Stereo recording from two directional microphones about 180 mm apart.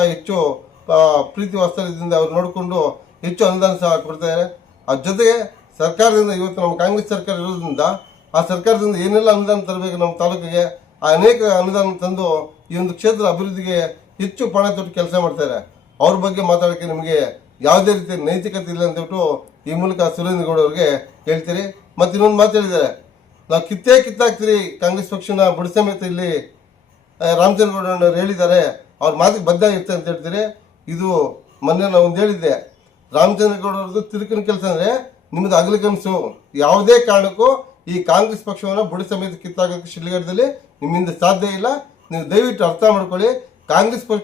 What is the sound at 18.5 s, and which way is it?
Speech, 10° left (ahead or behind).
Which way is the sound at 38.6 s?
10° left (ahead or behind).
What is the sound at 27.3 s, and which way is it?
A man's voice, centre (ahead or behind).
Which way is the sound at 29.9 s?
15° left (ahead or behind).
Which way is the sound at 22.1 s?
10° left (ahead or behind).